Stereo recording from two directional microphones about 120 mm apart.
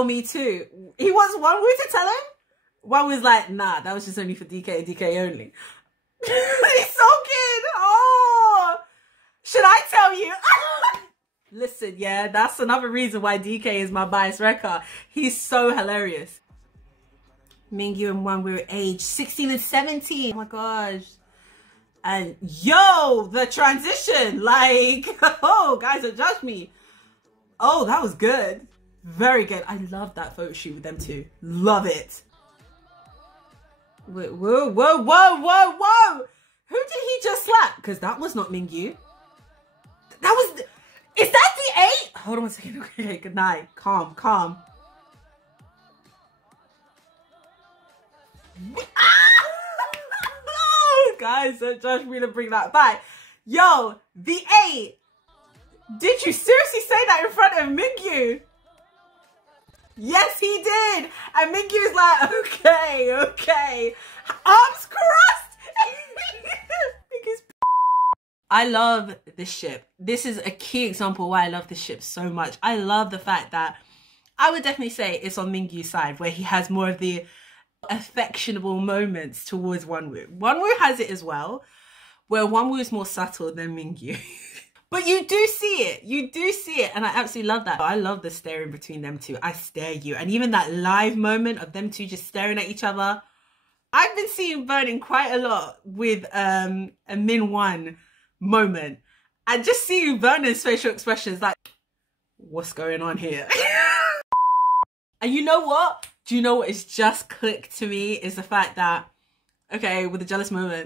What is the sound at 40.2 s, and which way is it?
A woman's voice, 20° left (ahead or behind).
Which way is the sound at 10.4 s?
20° left (ahead or behind).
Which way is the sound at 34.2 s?
20° left (ahead or behind).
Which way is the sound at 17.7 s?
20° left (ahead or behind).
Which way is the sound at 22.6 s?
25° left (ahead or behind).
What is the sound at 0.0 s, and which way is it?
Speech, 20° left (ahead or behind).